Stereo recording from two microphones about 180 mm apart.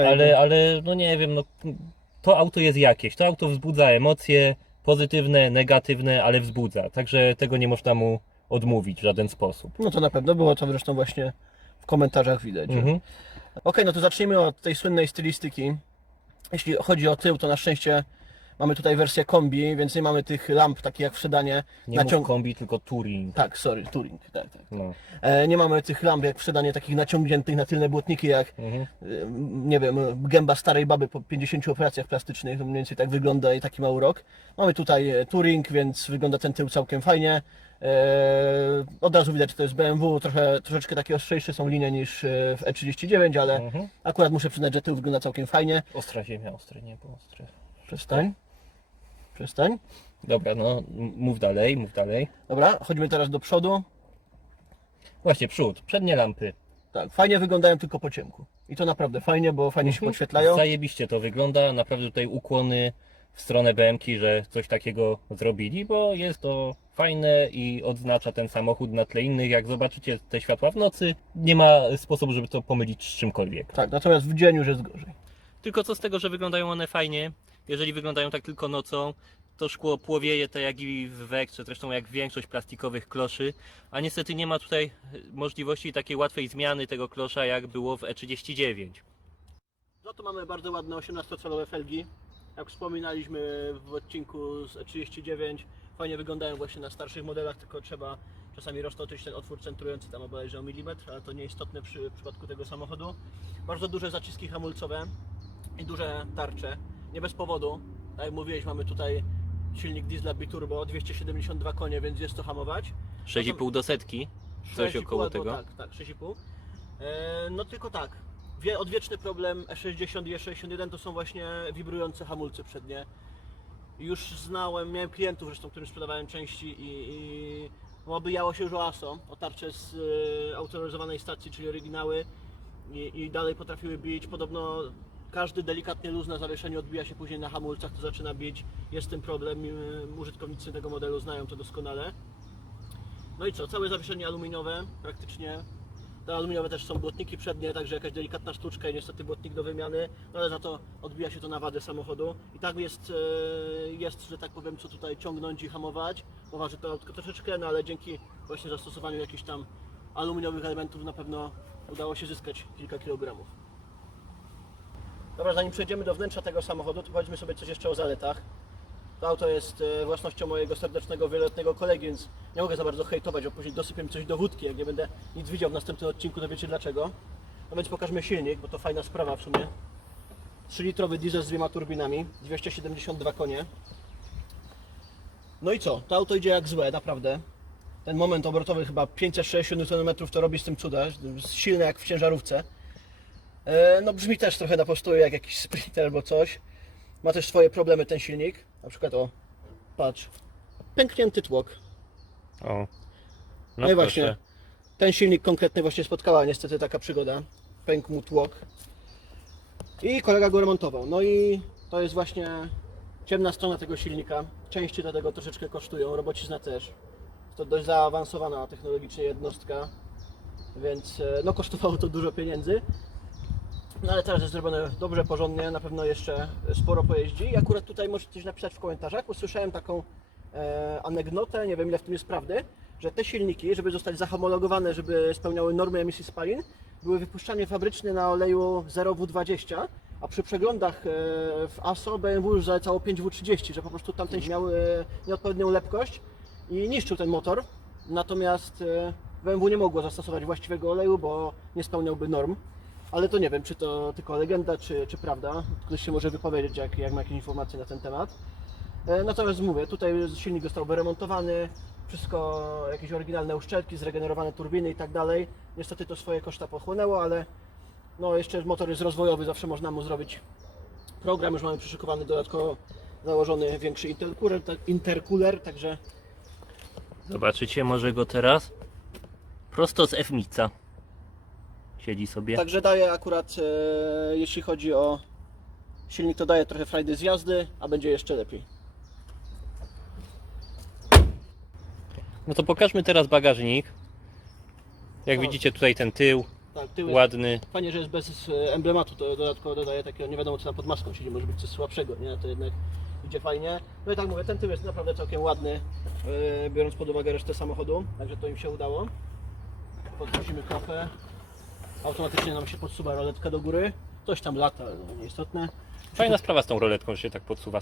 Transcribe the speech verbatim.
Ale, ale no nie wiem, no to auto jest jakieś, to auto wzbudza emocje pozytywne, negatywne, ale wzbudza, także tego nie można mu odmówić w żaden sposób. No to na pewno, było to zresztą właśnie w komentarzach widać. Mhm. Okej, okay, no to zacznijmy od tej słynnej stylistyki. Jeśli chodzi o tył, to na szczęście mamy tutaj wersję kombi, więc nie mamy tych lamp takich jak w sedanie. Nie naciąg... mów kombi, tylko touring. Tak, sorry, touring. Tak, tak. No. E, nie mamy tych lamp jak w sedanie takich naciągniętych na tylne błotniki, jak mhm. e, nie wiem, gęba starej baby po pięćdziesięciu operacjach plastycznych. To mniej więcej tak wygląda i taki ma urok. Mamy tutaj touring, więc wygląda ten tył całkiem fajnie. E, od razu widać, że to jest B M W, trochę, troszeczkę takie ostrzejsze są linie niż w E trzydzieści dziewięć, ale mhm. akurat muszę przyznać, że tył wygląda całkiem fajnie. Ostra ziemia, ostre niebo, ostre. Przestań. Przestań. Dobra, no mów dalej, mów dalej. Dobra, chodźmy teraz do przodu. Właśnie, przód, przednie lampy. Tak, fajnie wyglądają tylko po ciemku. I to naprawdę fajnie, bo fajnie mhm. się podświetlają. Zajebiście to wygląda, naprawdę tutaj ukłony w stronę B M ki, że coś takiego zrobili, bo jest to fajne i odznacza ten samochód na tle innych. Jak zobaczycie te światła w nocy, nie ma sposobu, żeby to pomylić z czymkolwiek. Tak, natomiast w dzień już jest gorzej. Tylko co z tego, że wyglądają one fajnie, jeżeli wyglądają tak tylko nocą, to szkło płowieje tak jak i w Vectrze, zresztą jak większość plastikowych kloszy, a niestety nie ma tutaj możliwości takiej łatwej zmiany tego klosza, jak było w E trzydzieści dziewięć. No to mamy bardzo ładne osiemnastocalowe felgi. Jak wspominaliśmy w odcinku z E trzydzieści dziewięć, fajnie wyglądają właśnie na starszych modelach, tylko trzeba czasami roztoczyć ten otwór centrujący tam bodajże o milimetr, ale to nieistotne przy w przypadku tego samochodu. Bardzo duże zaciski hamulcowe i duże tarcze. Nie bez powodu, tak jak mówiłeś, mamy tutaj silnik diesla biturbo, dwieście siedemdziesiąt dwa konie, więc jest to hamować. sześć i pół do setki, coś około tego. Tak, tak, sześć i pół. E, no tylko tak, wie, odwieczny problem E sześćdziesiąt i E sześćdziesiąt jeden to są właśnie wibrujące hamulce przednie. Już znałem, miałem klientów zresztą, którym sprzedawałem części i, i obijało się już o A S O, o tarcze z y, autoryzowanej stacji, czyli oryginały i, i dalej potrafiły bić. Podobno każdy delikatnie luz na zawieszeniu odbija się później na hamulcach, to zaczyna bić. Jest tym problem, użytkownicy tego modelu znają to doskonale. No i co, całe zawieszenie aluminiowe praktycznie. Te aluminiowe też są błotniki przednie, także jakaś delikatna sztuczka i niestety błotnik do wymiany, no ale za to odbija się to na wadę samochodu. I tak jest, jest, że tak powiem, co tutaj ciągnąć i hamować. Poważy to autko troszeczkę, no ale dzięki właśnie zastosowaniu jakichś tam aluminiowych elementów na pewno udało się zyskać kilka kilogramów. Dobra, zanim przejdziemy do wnętrza tego samochodu, to powiedzmy sobie coś jeszcze o zaletach. To auto jest własnością mojego serdecznego, wieloletniego kolegi, więc nie mogę za bardzo hejtować, a później dosypię mi coś do wódki, jak nie będę nic widział w następnym odcinku, to wiecie dlaczego. No więc pokażmy silnik, bo to fajna sprawa w sumie. trzylitrowy diesel z dwiema turbinami, dwieście siedemdziesiąt dwa konie. No i co? To auto idzie jak złe, naprawdę. Ten moment obrotowy chyba pięćset sześćdziesiąt niutonmetrów to robi z tym cuda, silne jak w ciężarówce. No brzmi też trochę na postoju jak jakiś Sprinter albo coś. Ma też swoje problemy ten silnik. Na przykład o, patrz, pęknięty tłok. O, no, no i właśnie, ten silnik konkretnie właśnie spotkała niestety taka przygoda. Pękł mu tłok. I kolega go remontował. No i to jest właśnie ciemna strona tego silnika. Części do tego troszeczkę kosztują, robocizna też. To dość zaawansowana technologicznie jednostka, więc no kosztowało to dużo pieniędzy. No ale teraz jest zrobione dobrze, porządnie, na pewno jeszcze sporo pojeździ. I akurat tutaj możecie coś napisać w komentarzach. Usłyszałem taką e, anegdotę, nie wiem ile w tym jest prawdy, że te silniki, żeby zostać zahomologowane, żeby spełniały normy emisji spalin, były wypuszczane fabrycznie na oleju zero W dwadzieścia, a przy przeglądach e, w A S O B M W już zalecało pięć W trzydzieści, że po prostu tamten miał e, nieodpowiednią lepkość i niszczył ten motor. Natomiast e, B M W nie mogło zastosować właściwego oleju, bo nie spełniałby norm. Ale to nie wiem, czy to tylko legenda, czy, czy prawda. Ktoś się może wypowiedzieć, jak, jak ma jakieś informacje na ten temat. E, natomiast mówię, tutaj silnik został wyremontowany, wszystko, jakieś oryginalne uszczelki, zregenerowane turbiny i tak dalej. Niestety to swoje koszta pochłonęło, ale no jeszcze motor jest rozwojowy, zawsze można mu zrobić program. Już mamy przyszykowany dodatkowo założony większy intercooler, intercooler także... Zobaczycie może go teraz. Prosto z F-Mica. Siedzi sobie. Także daje akurat, e, jeśli chodzi o silnik, to daje trochę frajdy z jazdy, a będzie jeszcze lepiej. No to pokażmy teraz bagażnik. Jak o, widzicie tutaj ten tył, tak, tył ładny. Jest, fajnie, że jest bez emblematu, to dodatkowo dodaje takiego, nie wiadomo co tam pod maską siedzi, może być coś słabszego, nie? To jednak idzie fajnie. No i tak mówię, ten tył jest naprawdę całkiem ładny, e, biorąc pod uwagę resztę samochodu, także to im się udało. Podnosimy klapę. Automatycznie nam się podsuwa roletka do góry. Coś tam lata, no nieistotne. Fajna sprawa z tą roletką, że się tak podsuwa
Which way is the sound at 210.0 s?
45° right (ahead or behind).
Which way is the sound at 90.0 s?
15° left (ahead or behind).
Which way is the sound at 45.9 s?
50° left (ahead or behind).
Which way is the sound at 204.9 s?
45° right (ahead or behind).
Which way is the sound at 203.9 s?
45° right (ahead or behind).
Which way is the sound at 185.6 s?
35° right (ahead or behind).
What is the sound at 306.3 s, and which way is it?
Speech, 40° left (ahead or behind).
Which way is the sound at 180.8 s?
25° right (ahead or behind).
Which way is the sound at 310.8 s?
25° left (ahead or behind).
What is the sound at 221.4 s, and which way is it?
Speech, 30° right (ahead or behind).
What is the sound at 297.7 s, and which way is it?
Speech, 35° left (ahead or behind).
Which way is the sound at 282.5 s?
40° right (ahead or behind).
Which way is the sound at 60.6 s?
55° left (ahead or behind).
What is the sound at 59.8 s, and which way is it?
Speech, 50° right (ahead or behind).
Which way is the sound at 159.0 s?
15° left (ahead or behind).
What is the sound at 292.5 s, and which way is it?
Speech, 10° left (ahead or behind).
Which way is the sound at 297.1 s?
Centre (ahead or behind).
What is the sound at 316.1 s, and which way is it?
Speech, centre (ahead or behind).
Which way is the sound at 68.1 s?
50° left (ahead or behind).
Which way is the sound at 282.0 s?
5° left (ahead or behind).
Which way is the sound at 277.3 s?
5° left (ahead or behind).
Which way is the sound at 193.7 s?
55° right (ahead or behind).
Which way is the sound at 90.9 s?
15° left (ahead or behind).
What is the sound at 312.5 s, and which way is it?
Speech, 35° left (ahead or behind).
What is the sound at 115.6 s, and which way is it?
Speech, 10° left (ahead or behind).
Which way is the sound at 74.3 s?
45° right (ahead or behind).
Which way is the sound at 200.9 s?
45° right (ahead or behind).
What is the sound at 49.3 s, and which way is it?
Speech, 50° right (ahead or behind).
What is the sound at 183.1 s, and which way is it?
Speech, 35° right (ahead or behind).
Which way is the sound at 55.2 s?
55° left (ahead or behind).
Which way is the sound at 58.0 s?
50° right (ahead or behind).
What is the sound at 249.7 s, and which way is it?
Speech, 20° right (ahead or behind).